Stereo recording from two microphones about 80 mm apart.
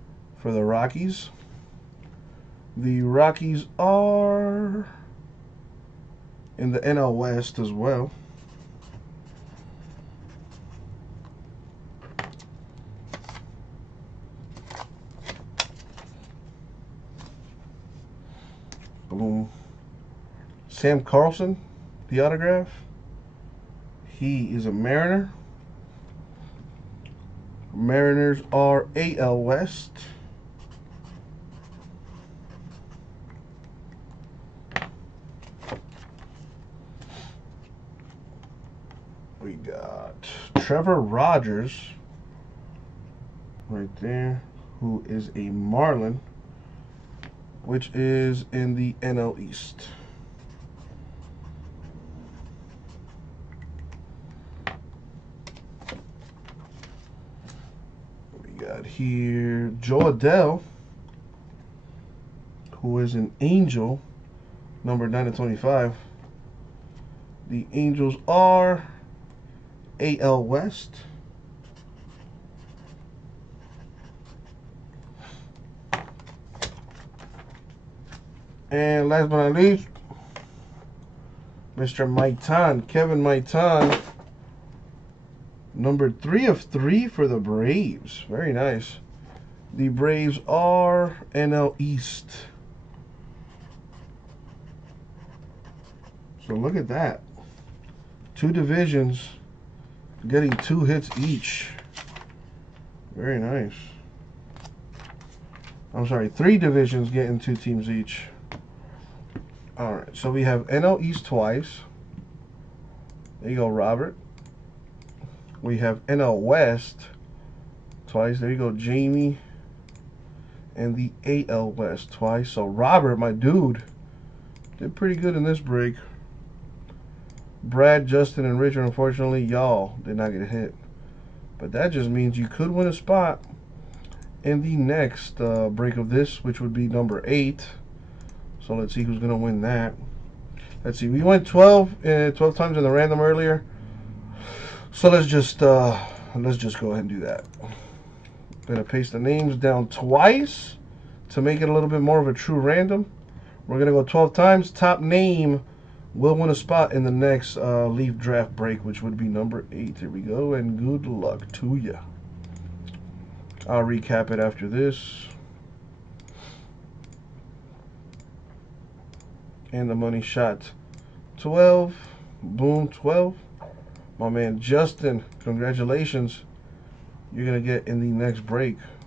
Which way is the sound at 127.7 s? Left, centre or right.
Centre.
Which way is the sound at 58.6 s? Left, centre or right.
Centre.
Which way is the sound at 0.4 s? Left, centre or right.
Centre.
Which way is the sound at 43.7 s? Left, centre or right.
Centre.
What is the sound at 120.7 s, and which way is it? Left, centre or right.
Speech, centre.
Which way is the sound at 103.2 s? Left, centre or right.
Centre.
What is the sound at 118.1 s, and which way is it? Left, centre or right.
Speech, centre.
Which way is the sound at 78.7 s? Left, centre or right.
Centre.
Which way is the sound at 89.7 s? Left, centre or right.
Left.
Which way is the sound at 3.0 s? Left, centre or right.
Centre.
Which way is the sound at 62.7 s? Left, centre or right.
Centre.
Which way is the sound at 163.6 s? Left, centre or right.
Centre.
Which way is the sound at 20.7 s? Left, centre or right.
Centre.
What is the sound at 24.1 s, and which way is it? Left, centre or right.
Speech, centre.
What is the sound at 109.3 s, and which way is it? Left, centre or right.
Speech, centre.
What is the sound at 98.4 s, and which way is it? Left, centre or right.
Speech, centre.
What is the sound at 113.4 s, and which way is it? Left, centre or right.
Speech, centre.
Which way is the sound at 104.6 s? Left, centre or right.
Centre.